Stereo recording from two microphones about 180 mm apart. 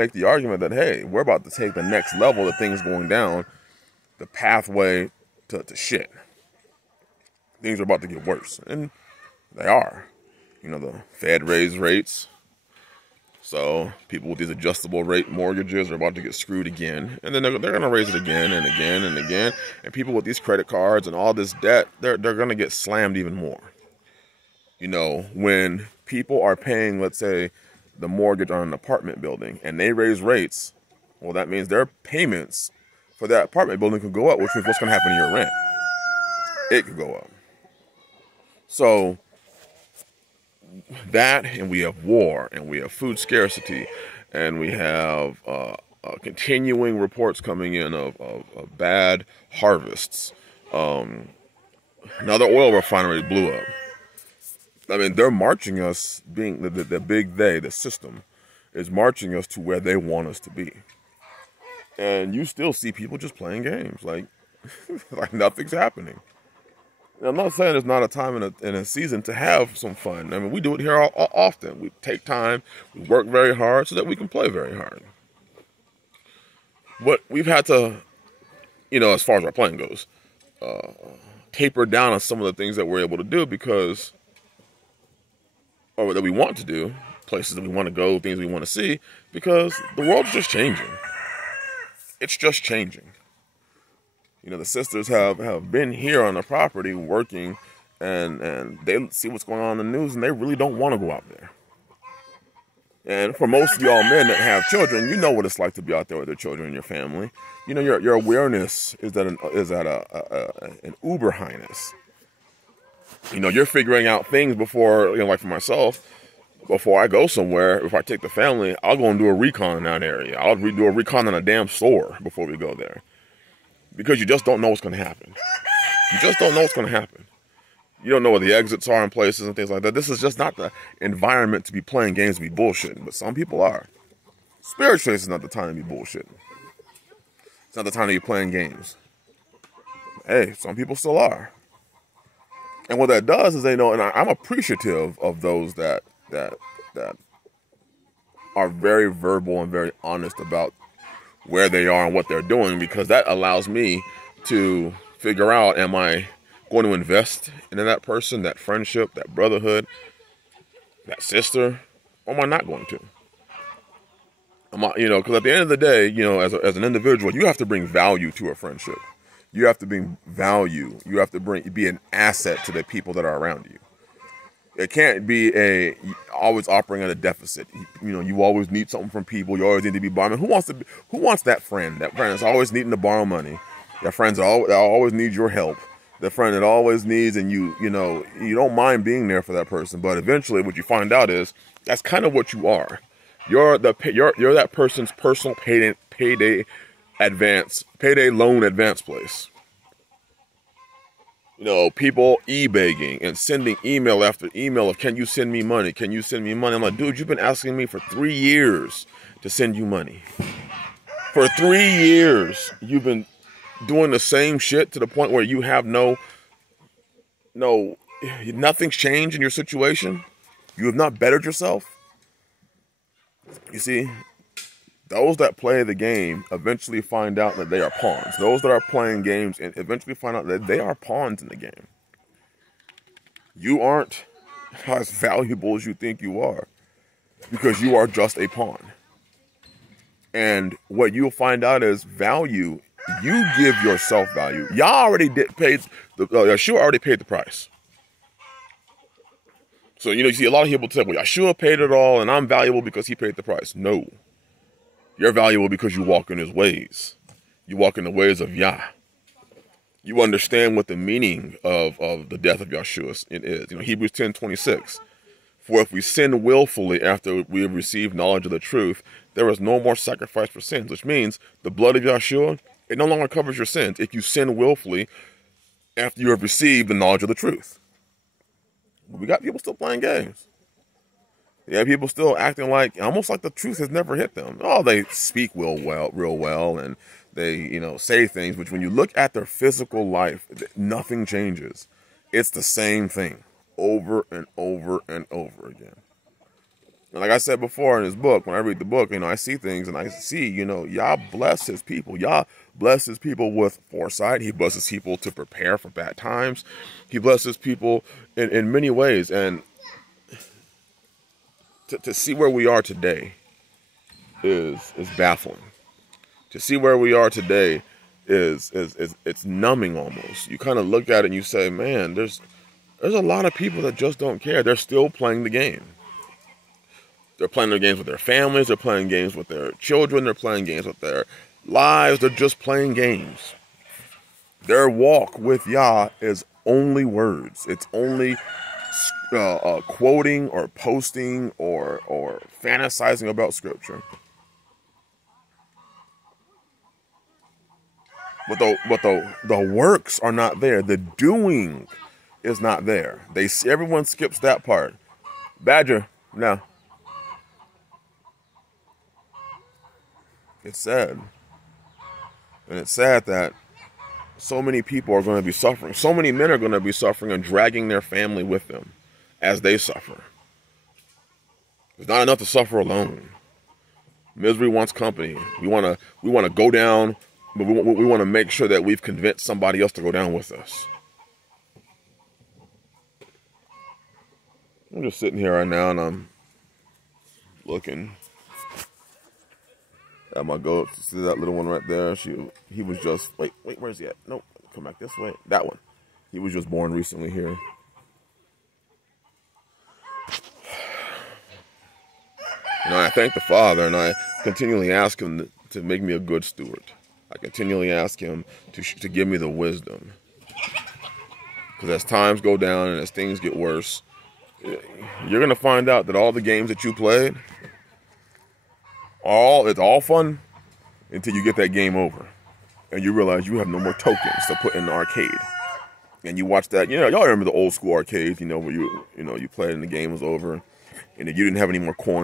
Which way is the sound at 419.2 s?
5° left (ahead or behind).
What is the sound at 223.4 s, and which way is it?
Speech, centre (ahead or behind).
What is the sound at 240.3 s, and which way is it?
Speech, 5° right (ahead or behind).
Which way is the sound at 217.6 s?
10° left (ahead or behind).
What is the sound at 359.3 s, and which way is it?
Chicken, 30° left (ahead or behind).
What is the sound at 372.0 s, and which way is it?
Speech, centre (ahead or behind).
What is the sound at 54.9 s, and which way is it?
Speech, centre (ahead or behind).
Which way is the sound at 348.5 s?
Centre (ahead or behind).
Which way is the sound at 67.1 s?
10° right (ahead or behind).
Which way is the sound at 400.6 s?
Centre (ahead or behind).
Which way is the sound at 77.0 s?
5° left (ahead or behind).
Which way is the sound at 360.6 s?
Centre (ahead or behind).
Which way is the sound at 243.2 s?
5° right (ahead or behind).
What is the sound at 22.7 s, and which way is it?
Speech, centre (ahead or behind).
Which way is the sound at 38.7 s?
Centre (ahead or behind).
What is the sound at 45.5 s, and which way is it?
Speech, 5° left (ahead or behind).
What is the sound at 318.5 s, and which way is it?
Speech, 10° left (ahead or behind).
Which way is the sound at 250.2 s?
Centre (ahead or behind).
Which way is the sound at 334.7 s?
Centre (ahead or behind).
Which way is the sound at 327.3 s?
5° left (ahead or behind).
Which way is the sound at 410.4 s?
45° left (ahead or behind).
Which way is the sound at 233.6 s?
5° right (ahead or behind).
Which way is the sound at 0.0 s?
5° left (ahead or behind).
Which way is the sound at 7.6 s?
5° left (ahead or behind).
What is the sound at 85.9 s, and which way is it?
A man's voice, 5° left (ahead or behind).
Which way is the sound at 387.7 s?
Centre (ahead or behind).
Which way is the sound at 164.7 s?
5° left (ahead or behind).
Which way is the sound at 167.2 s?
5° right (ahead or behind).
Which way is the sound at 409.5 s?
10° left (ahead or behind).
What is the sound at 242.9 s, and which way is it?
Chicken, 5° left (ahead or behind).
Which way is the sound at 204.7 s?
5° left (ahead or behind).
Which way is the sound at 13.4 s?
5° left (ahead or behind).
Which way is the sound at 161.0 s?
5° left (ahead or behind).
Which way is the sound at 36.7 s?
Centre (ahead or behind).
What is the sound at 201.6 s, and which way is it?
Speech, 5° right (ahead or behind).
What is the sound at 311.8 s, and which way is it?
Speech, centre (ahead or behind).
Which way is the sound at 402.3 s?
50° left (ahead or behind).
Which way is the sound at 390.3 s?
25° left (ahead or behind).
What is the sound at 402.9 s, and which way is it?
Speech, 5° left (ahead or behind).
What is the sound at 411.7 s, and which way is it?
Speech, 5° left (ahead or behind).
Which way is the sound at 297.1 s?
Centre (ahead or behind).